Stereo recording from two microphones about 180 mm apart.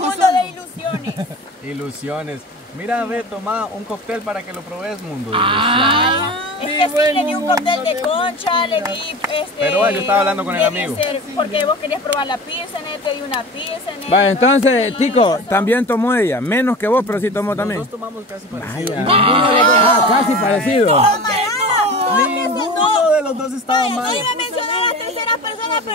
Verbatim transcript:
mundo de ilusiones. Ilusiones. Mira, ve, toma un cóctel para que lo probes, mundo de ilusiones. Es que sí, bueno, le di un cóctel de concha, le di este... Pero yo estaba hablando con el amigo. Porque vos querías probar la Pilsener, te di una Pilsener. Va, entonces, Tico, también tomó ella. Menos que vos, pero sí tomó también. Nosotros tomamos casi parecido. Ah, casi parecido. Ninguno de los dos estaba mal.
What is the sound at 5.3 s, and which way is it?
Speech, 30° right (ahead or behind).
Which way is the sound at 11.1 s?
25° left (ahead or behind).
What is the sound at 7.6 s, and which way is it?
Speech, 30° left (ahead or behind).